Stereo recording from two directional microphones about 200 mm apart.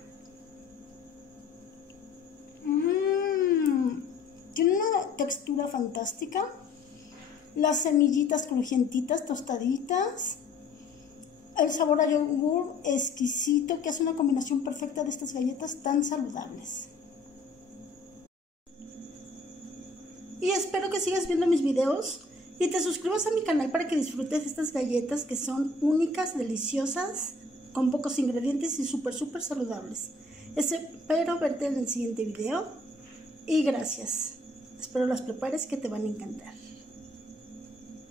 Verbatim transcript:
Mmm, tiene una textura fantástica. Las semillitas crujientitas, tostaditas. El sabor a yogur exquisito, que hace una combinación perfecta de estas galletas tan saludables. Y espero que sigas viendo mis videos y te suscribas a mi canal para que disfrutes de estas galletas que son únicas, deliciosas, con pocos ingredientes y súper, súper saludables. Espero verte en el siguiente video y gracias. Espero las prepares, que te van a encantar.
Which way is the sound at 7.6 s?
40° left (ahead or behind).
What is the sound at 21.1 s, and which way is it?
A woman's voice, centre (ahead or behind).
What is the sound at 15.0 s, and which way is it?
A woman's voice, 40° left (ahead or behind).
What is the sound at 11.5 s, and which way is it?
A woman's voice, 40° left (ahead or behind).